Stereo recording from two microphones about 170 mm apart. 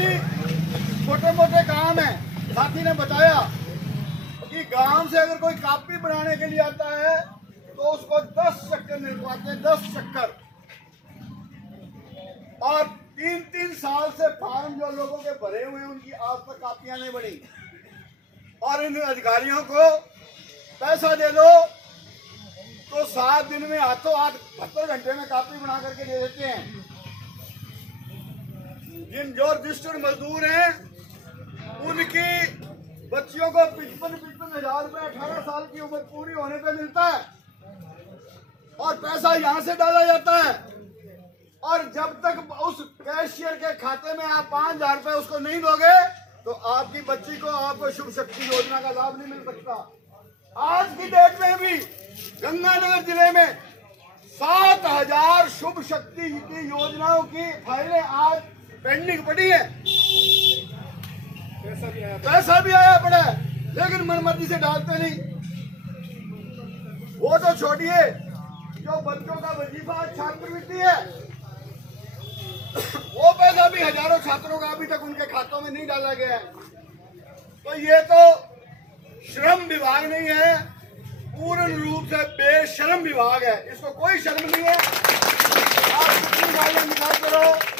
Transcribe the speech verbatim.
छोटे मोटे काम है, साथी ने बताया कि गांव से अगर कोई कापी बनाने के लिए आता है तो उसको दस चक्कर निकलवाते हैं, दस चक्कर, और तीन तीन साल से फार्म जो लोगों के भरे हुए हैं उनकी आज तक कापियां नहीं बनी। और इन अधिकारियों को पैसा दे दो तो सात दिन में हाथों हाथ बहत्तर घंटे में कापी बना करके दे देते हैं। जिन जो रजिस्टर्ड मजदूर हैं उनकी बच्चियों को पचपन पचपन हजार रुपये अठारह साल की उम्र पूरी होने पे मिलता है और पैसा यहाँ से डाला जाता है। और जब तक उस कैशियर के खाते में आप पांच हजार रुपये उसको नहीं दोगे तो आपकी बच्ची को आपको शुभ शक्ति योजना का लाभ नहीं मिल सकता। आज की डेट में भी गंगानगर जिले में सात हजार शुभ शक्ति की योजनाओं की फाइलें आज पेंडिंग पड़ी है। पैसा भी आया पैसा भी आया पड़ा है, लेकिन मनमर्जी से डालते नहीं। वो तो छोड़िए, जो बच्चों का वजीफा छात्रवृत्ति है वो पैसा भी हजारों छात्रों का अभी तक उनके खातों में नहीं डाला गया है। तो ये तो श्रम विभाग नहीं है, पूर्ण रूप से बेशर्म विभाग है। इसको कोई शर्म नहीं है। आप कितनी गालियां निकाल करो।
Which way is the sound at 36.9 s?
35° right (ahead or behind).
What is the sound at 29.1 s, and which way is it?
A man's voice, 60° right (ahead or behind).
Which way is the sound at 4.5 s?
35° right (ahead or behind).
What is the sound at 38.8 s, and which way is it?
A man's voice, 35° right (ahead or behind).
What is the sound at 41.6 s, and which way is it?
A man's voice, 25° right (ahead or behind).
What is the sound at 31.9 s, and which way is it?
Speech, 90° right.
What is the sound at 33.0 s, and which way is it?
A man's voice, 60° right (ahead or behind).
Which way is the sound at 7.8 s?
75° right (ahead or behind).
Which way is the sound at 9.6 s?
35° right (ahead or behind).